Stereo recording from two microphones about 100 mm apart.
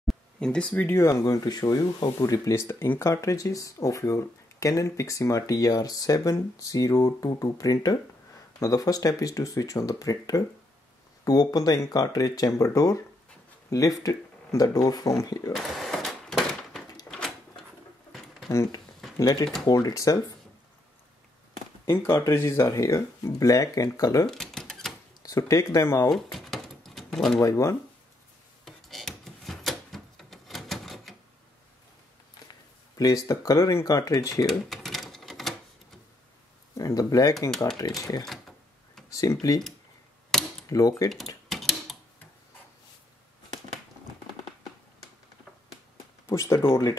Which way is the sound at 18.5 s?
35° left (ahead or behind).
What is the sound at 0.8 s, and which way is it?
Speech, 25° left (ahead or behind).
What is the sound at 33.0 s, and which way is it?
Speech, 35° left (ahead or behind).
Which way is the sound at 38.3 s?
5° left (ahead or behind).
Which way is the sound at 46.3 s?
30° left (ahead or behind).